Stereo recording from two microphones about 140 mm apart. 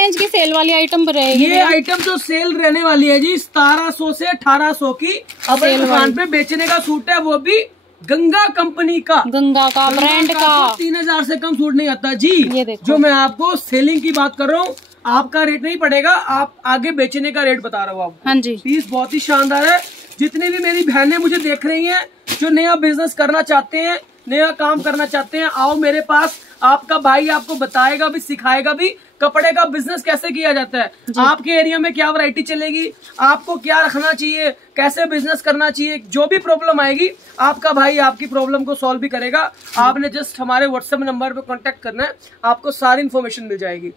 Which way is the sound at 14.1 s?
10° right (ahead or behind).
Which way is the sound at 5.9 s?
5° right (ahead or behind).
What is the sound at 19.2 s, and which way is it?
Speech, 20° right (ahead or behind).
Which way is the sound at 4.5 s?
15° right (ahead or behind).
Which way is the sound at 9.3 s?
40° right (ahead or behind).